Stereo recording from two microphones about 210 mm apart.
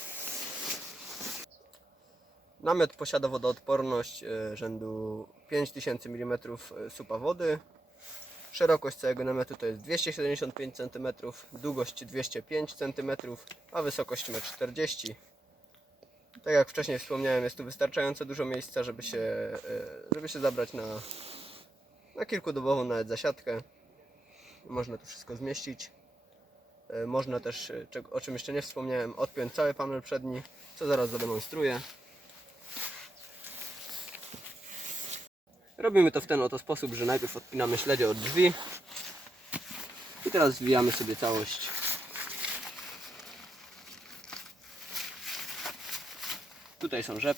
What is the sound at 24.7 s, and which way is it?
Speech, centre (ahead or behind).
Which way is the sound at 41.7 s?
10° right (ahead or behind).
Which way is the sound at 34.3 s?
35° right (ahead or behind).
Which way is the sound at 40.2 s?
15° right (ahead or behind).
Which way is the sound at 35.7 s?
5° right (ahead or behind).